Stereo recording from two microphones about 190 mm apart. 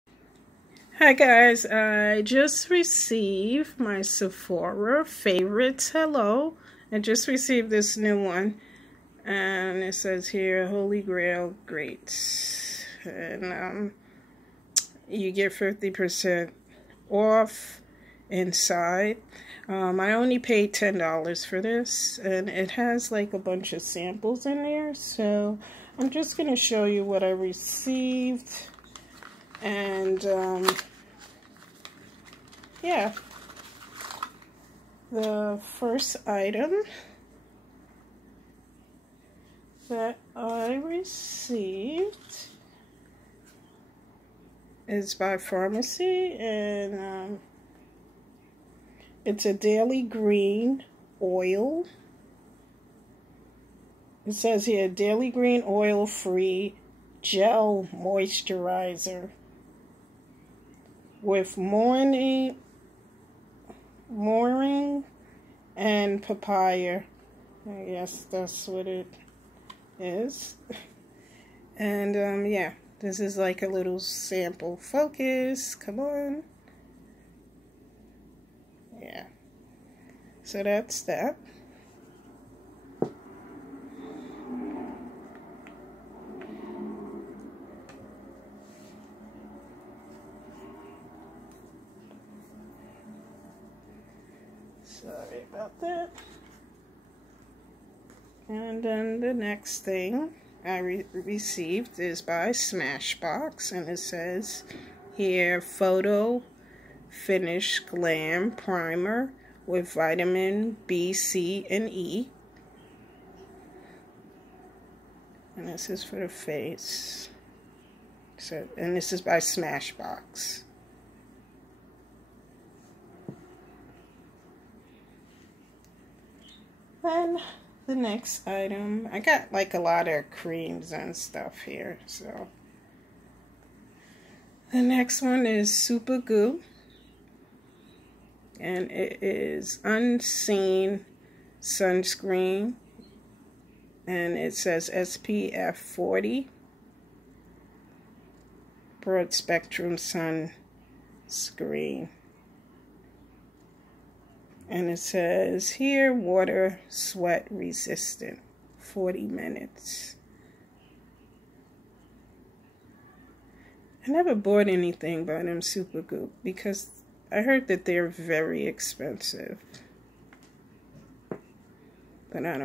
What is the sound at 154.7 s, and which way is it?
Speech, centre (ahead or behind).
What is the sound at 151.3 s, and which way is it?
Speech, centre (ahead or behind).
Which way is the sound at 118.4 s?
Centre (ahead or behind).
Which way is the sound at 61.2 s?
10° right (ahead or behind).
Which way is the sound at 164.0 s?
Centre (ahead or behind).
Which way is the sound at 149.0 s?
5° left (ahead or behind).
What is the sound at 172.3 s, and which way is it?
Speech, centre (ahead or behind).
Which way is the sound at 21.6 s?
Centre (ahead or behind).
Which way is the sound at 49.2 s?
10° right (ahead or behind).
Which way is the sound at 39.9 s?
10° right (ahead or behind).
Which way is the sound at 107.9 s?
Centre (ahead or behind).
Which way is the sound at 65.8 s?
10° right (ahead or behind).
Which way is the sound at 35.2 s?
10° right (ahead or behind).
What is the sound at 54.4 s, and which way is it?
Speech, 10° right (ahead or behind).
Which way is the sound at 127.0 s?
10° right (ahead or behind).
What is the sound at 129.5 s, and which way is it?
Speech, centre (ahead or behind).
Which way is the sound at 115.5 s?
Centre (ahead or behind).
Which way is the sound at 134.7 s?
Centre (ahead or behind).